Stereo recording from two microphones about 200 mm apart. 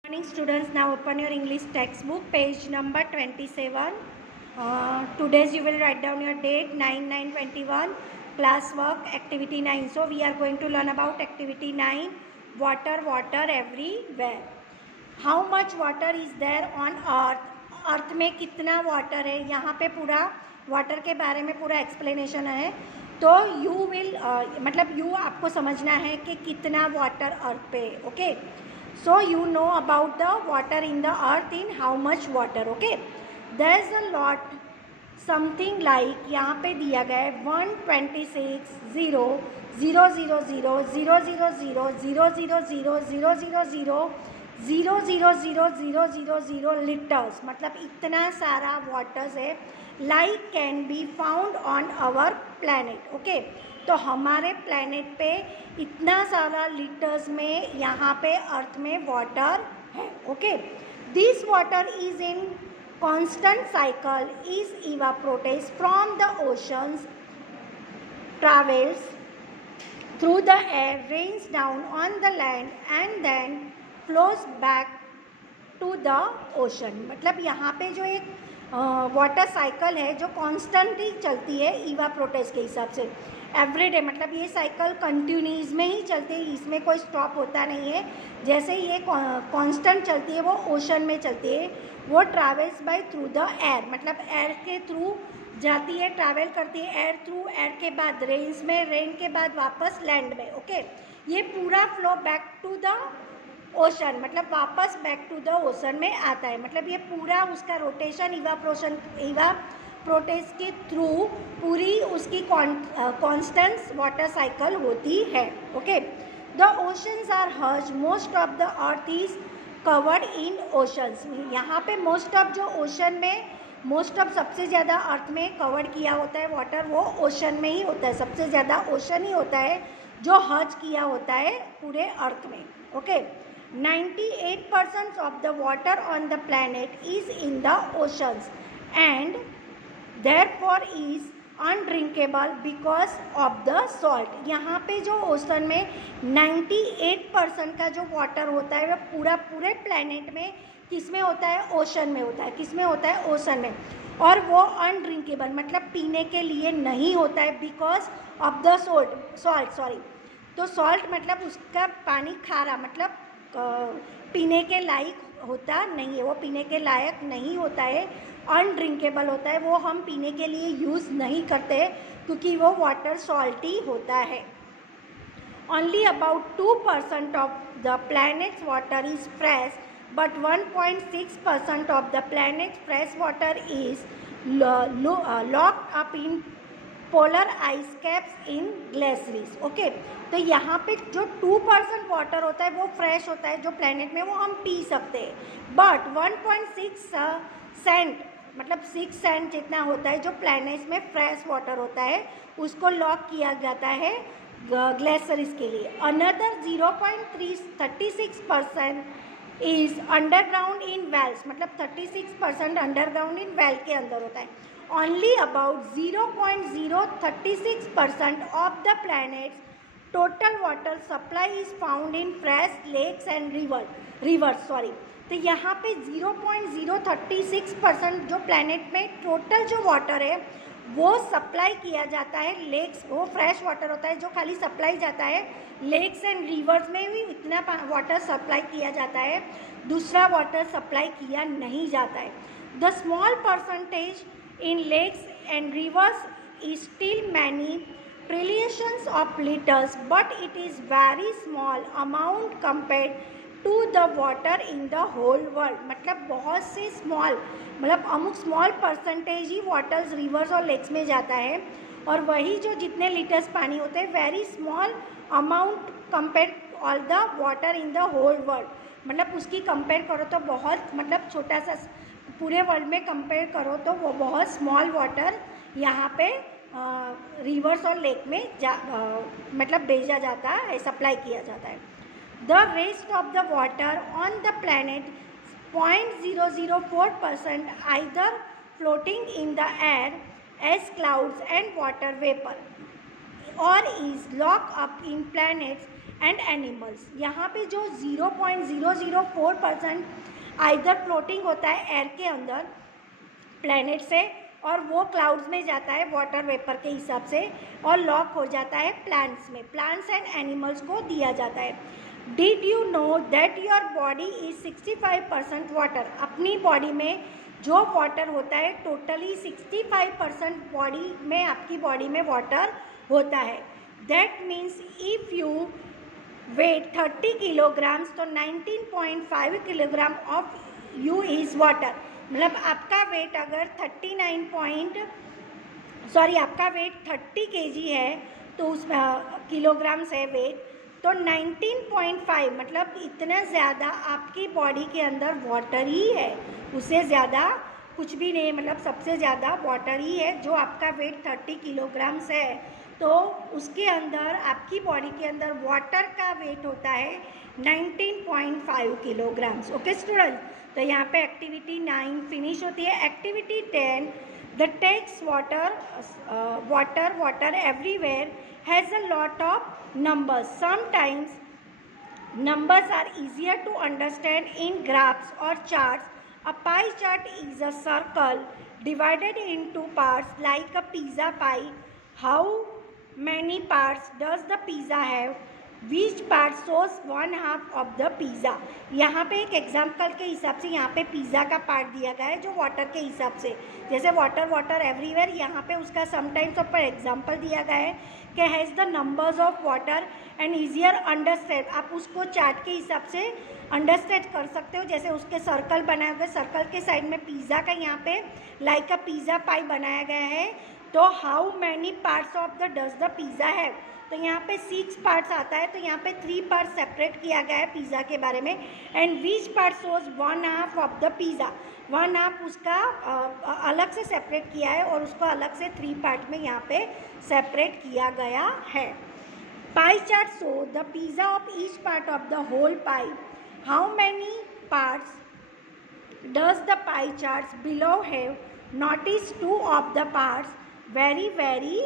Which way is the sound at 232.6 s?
25° right (ahead or behind).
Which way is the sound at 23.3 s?
25° right (ahead or behind).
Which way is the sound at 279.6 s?
25° right (ahead or behind).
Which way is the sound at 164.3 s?
25° right (ahead or behind).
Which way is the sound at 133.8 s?
25° right (ahead or behind).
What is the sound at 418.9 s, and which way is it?
A woman's voice, 30° right (ahead or behind).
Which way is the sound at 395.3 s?
30° right (ahead or behind).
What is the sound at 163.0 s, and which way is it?
A woman's voice, 25° right (ahead or behind).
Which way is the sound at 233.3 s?
25° right (ahead or behind).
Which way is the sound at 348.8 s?
30° right (ahead or behind).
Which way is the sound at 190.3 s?
25° right (ahead or behind).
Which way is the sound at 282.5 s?
25° right (ahead or behind).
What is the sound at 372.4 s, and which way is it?
A woman's voice, 25° right (ahead or behind).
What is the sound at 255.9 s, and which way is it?
A woman's voice, 25° right (ahead or behind).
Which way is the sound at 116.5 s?
20° right (ahead or behind).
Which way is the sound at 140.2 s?
25° right (ahead or behind).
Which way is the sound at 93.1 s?
20° right (ahead or behind).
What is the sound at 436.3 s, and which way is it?
A woman's voice, 25° right (ahead or behind).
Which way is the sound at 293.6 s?
25° right (ahead or behind).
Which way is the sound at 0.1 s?
35° right (ahead or behind).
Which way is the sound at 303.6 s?
30° right (ahead or behind).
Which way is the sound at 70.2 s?
20° right (ahead or behind).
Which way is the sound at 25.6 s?
25° right (ahead or behind).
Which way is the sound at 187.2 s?
25° right (ahead or behind).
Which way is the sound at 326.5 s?
30° right (ahead or behind).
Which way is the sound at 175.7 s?
25° right (ahead or behind).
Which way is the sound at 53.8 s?
25° right (ahead or behind).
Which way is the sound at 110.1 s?
25° right (ahead or behind).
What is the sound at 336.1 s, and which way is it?
A woman's voice, 30° right (ahead or behind).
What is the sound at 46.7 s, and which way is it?
A woman's voice, 25° right (ahead or behind).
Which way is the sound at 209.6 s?
25° right (ahead or behind).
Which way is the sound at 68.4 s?
25° right (ahead or behind).